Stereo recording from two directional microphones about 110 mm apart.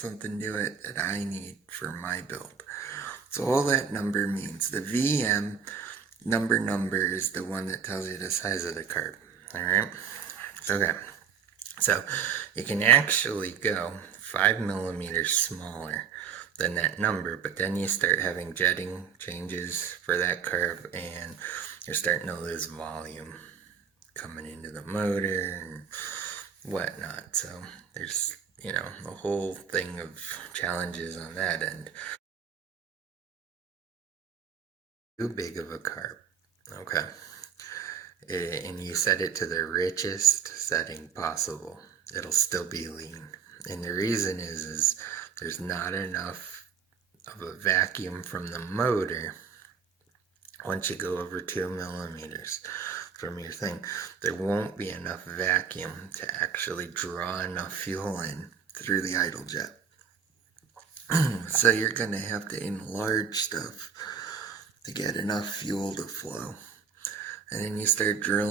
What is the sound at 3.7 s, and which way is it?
Speech, 20° left (ahead or behind).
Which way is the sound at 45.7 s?
25° left (ahead or behind).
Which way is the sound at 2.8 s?
25° left (ahead or behind).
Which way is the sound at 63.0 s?
30° left (ahead or behind).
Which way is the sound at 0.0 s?
15° left (ahead or behind).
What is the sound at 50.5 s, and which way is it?
Speech, 15° left (ahead or behind).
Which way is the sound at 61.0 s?
20° left (ahead or behind).